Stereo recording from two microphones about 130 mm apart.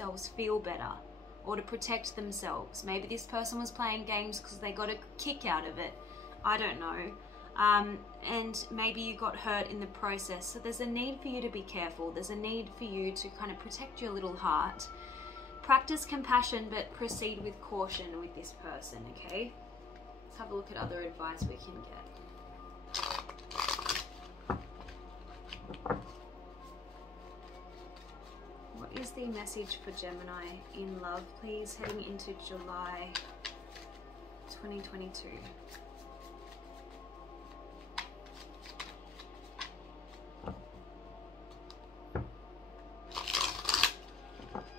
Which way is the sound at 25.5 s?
5° left (ahead or behind).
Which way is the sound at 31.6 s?
25° right (ahead or behind).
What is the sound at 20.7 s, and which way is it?
A woman's voice, 25° right (ahead or behind).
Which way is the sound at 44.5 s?
5° left (ahead or behind).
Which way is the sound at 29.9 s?
25° right (ahead or behind).